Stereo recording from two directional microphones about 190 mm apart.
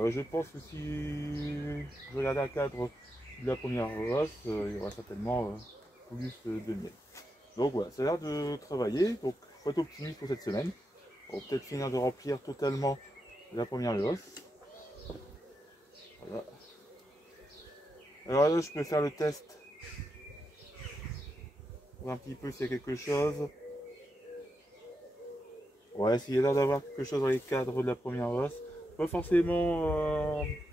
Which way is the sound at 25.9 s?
20° left (ahead or behind).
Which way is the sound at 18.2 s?
20° left (ahead or behind).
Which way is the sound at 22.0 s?
15° left (ahead or behind).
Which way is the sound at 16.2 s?
15° left (ahead or behind).